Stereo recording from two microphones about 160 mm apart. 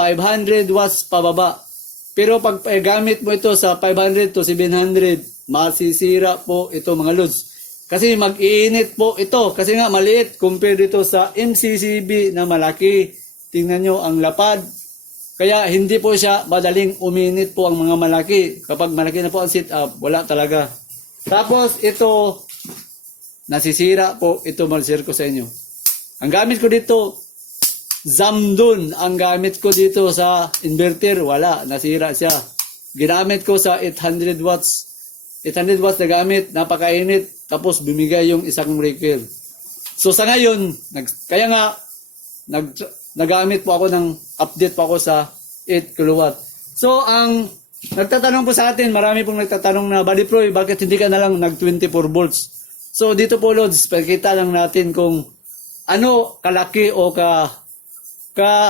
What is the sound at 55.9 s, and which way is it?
Speech, 80° left.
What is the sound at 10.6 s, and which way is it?
Speech, 75° left (ahead or behind).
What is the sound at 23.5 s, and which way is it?
Speech, 55° left (ahead or behind).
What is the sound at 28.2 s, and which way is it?
Speech, 40° left (ahead or behind).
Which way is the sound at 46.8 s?
90° left.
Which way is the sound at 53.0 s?
55° left (ahead or behind).